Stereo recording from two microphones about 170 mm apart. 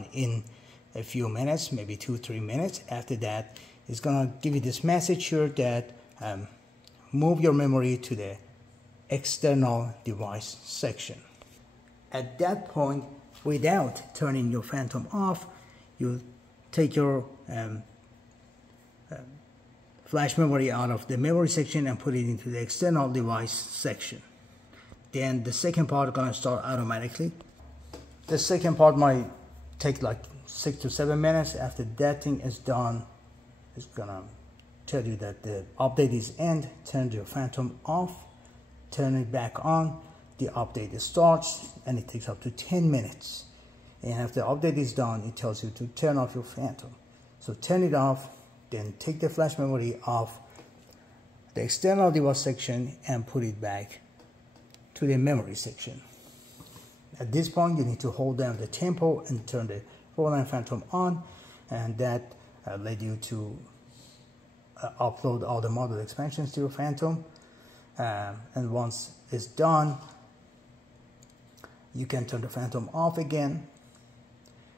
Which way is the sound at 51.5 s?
5° right (ahead or behind).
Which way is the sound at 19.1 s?
5° right (ahead or behind).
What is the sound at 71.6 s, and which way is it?
A man's voice, 20° right (ahead or behind).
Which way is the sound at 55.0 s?
10° right (ahead or behind).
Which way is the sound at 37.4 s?
10° right (ahead or behind).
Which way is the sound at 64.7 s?
15° right (ahead or behind).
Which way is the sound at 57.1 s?
15° right (ahead or behind).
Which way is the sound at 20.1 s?
5° right (ahead or behind).